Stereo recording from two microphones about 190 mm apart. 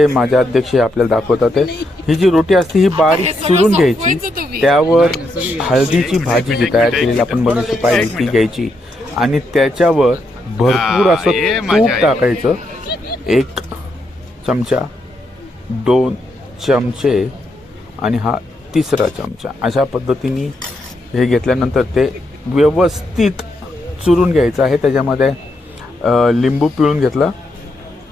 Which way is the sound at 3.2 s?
35° right (ahead or behind).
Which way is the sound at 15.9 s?
Centre (ahead or behind).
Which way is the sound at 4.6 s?
Centre (ahead or behind).